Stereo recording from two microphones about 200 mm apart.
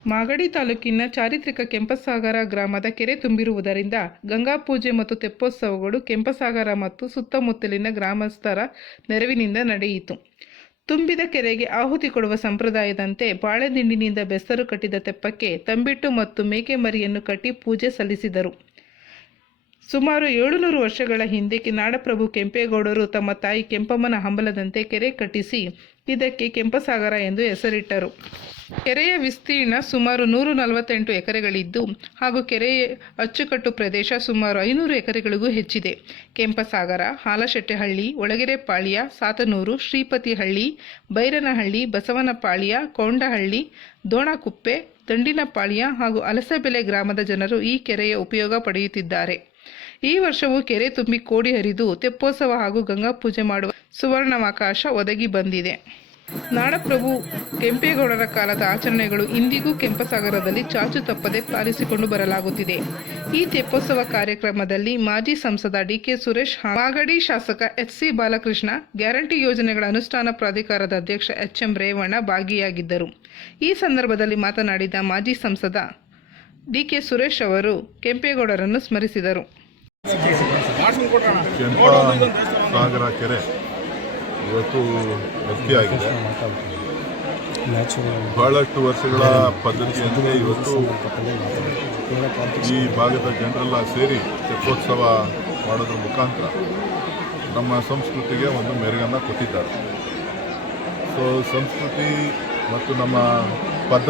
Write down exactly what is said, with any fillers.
ಮಾಗಡಿ ತಾಲೂಕಿನ ಚಾರಿತ್ರಿಕ ಕೆಂಪಸಾಗರ ಗ್ರಾಮದ ಕೆರೆ ತುಂಬಿರುವುದರಿಂದ ಗಂಗಾ ಪೂಜೆ ಮತ್ತು ತೆಪ್ಪೋತ್ಸವಗಳು ಕೆಂಪಸಾಗರ ಮತ್ತು ಸುತ್ತಮುತ್ತಲಿನ ಗ್ರಾಮಸ್ಥರ ನೆರವಿನಿಂದ ನಡೆಯಿತು. ತುಂಬಿದ ಕೆರೆಗೆ ಆಹುತಿ ಕೊಡುವ ಸಂಪ್ರದಾಯದಂತೆ ಬಾಳೆದಿಂಡಿನಿಂದ ಬೆಸರು ಕಟ್ಟಿದ ತೆಪ್ಪಕ್ಕೆ ತಂಬಿಟ್ಟು ಮತ್ತು ಮೇಕೆ ಮರಿಯನ್ನು ಕಟ್ಟಿ ಪೂಜೆ ಸಲ್ಲಿಸಿದರು. ಸುಮಾರು ಏಳುನೂರು ವರ್ಷಗಳ ಹಿಂದೆ ನಾಡಪ್ರಭು ಕೆಂಪೇಗೌಡರು ತಮ್ಮ ತಾಯಿ ಕೆಂಪಮ್ಮನ ಹಂಬಲದಂತೆ ಕೆರೆ ಕಟ್ಟಿಸಿ ಇದಕ್ಕೆ ಕೆಂಪಸಾಗರ ಎಂದು ಹೆಸರಿಟ್ಟರು. ಕೆರೆಯ ವಿಸ್ತೀರ್ಣ ಸುಮಾರು ನೂರ ನಲವತ್ತೆಂಟು ಎಕರೆಗಳಿದ್ದು ಹಾಗೂ ಕೆರೆಯ ಅಚ್ಚುಕಟ್ಟು ಪ್ರದೇಶ ಸುಮಾರು ಐನೂರು ಎಕರೆಗಳಿಗೂ ಹೆಚ್ಚಿದೆ. ಕೆಂಪಸಾಗರ, ಹಾಲಶೆಟ್ಟಿಹಳ್ಳಿ, ಒಳಗೆರೆಪಾಳ್ಯ, ಸಾತನೂರು, ಶ್ರೀಪತಿಹಳ್ಳಿ, ಬೈರನಹಳ್ಳಿ, ಬಸವನಪಾಳ್ಯ, ಕೊಂಡಹಳ್ಳಿ, ದೋಣಕುಪ್ಪೆ, ದಂಡಿನಪಾಳ್ಯ ಹಾಗೂ ಅಲಸಬೆಲೆ ಗ್ರಾಮದ ಜನರು ಈ ಕೆರೆಯ ಉಪಯೋಗ ಪಡೆಯುತ್ತಿದ್ದಾರೆ. ಈ ವರ್ಷವೂ ಕೆರೆ ತುಂಬಿ ಕೋಡಿ ಹರಿದು ತೆಪ್ಪೋತ್ಸವ ಹಾಗೂ ಗಂಗಾ ಪೂಜೆ ಮಾಡುವ ಸುವರ್ಣಾವಕಾಶ ಒದಗಿ ಬಂದಿದೆ. ನಾಡಪ್ರಭು ಕೆಂಪೇಗೌಡರ ಕಾಲದ ಆಚರಣೆಗಳು ಇಂದಿಗೂ ಕೆಂಪಸಾಗರದಲ್ಲಿ ಚಾಚು ತಪ್ಪದೆ ಪಾಲಿಸಿಕೊಂಡು ಬರಲಾಗುತ್ತಿದೆ. ಈ ತೆಪ್ಪೋತ್ಸವ ಕಾರ್ಯಕ್ರಮದಲ್ಲಿ ಮಾಜಿ ಸಂಸದ ಡಿ ಕೆ ಸುರೇಶ್, ಮಾಗಡಿ ಶಾಸಕ ಎಚ್ ಸಿ ಬಾಲಕೃಷ್ಣ, ಗ್ಯಾರಂಟಿ ಯೋಜನೆಗಳ ಅನುಷ್ಠಾನ ಪ್ರಾಧಿಕಾರದ ಅಧ್ಯಕ್ಷ ಎಚ್ ಎಂ ರೇವಣ್ಣ ಭಾಗಿಯಾಗಿದ್ದರು. ಈ ಸಂದರ್ಭದಲ್ಲಿ ಮಾತನಾಡಿದ ಮಾಜಿ ಸಂಸದ ಡಿ ಕೆ ಸುರೇಶ್ ಅವರು ಕೆಂಪೇಗೌಡರನ್ನು ಸ್ಮರಿಸಿದರು. ಕೆಂಪಸಾಗರ ಕೆರೆ ಇವತ್ತು ಭರ್ತಿಯಾಗಿದೆ. ಬಹಳಷ್ಟು ವರ್ಷಗಳ ಪದ್ಧತಿಯಂತೆ ಇವತ್ತು ಈ ಭಾಗದ ಜನರೆಲ್ಲ ಸೇರಿ ತೆಪ್ಪೋತ್ಸವ ಮಾಡೋದ್ರ ಮುಖಾಂತರ ನಮ್ಮ ಸಂಸ್ಕೃತಿಗೆ ಒಂದು ಮೆರುಗನ್ನು ಕೊಟ್ಟಿದ್ದಾರೆ. ಸೊ ಸಂಸ್ಕೃತಿ ಮತ್ತು ನಮ್ಮ ಪದ್ಧತಿ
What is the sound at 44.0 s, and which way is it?
Speech, 30° left (ahead or behind).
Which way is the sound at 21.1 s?
25° left (ahead or behind).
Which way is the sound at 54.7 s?
30° left (ahead or behind).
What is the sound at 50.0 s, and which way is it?
Speech, 30° left (ahead or behind).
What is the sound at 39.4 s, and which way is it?
Speech, 30° left (ahead or behind).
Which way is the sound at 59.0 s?
Centre (ahead or behind).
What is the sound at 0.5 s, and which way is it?
A woman's voice, 20° left (ahead or behind).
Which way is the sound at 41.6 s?
30° left (ahead or behind).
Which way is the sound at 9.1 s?
25° left (ahead or behind).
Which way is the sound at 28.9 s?
25° left (ahead or behind).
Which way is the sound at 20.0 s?
20° left (ahead or behind).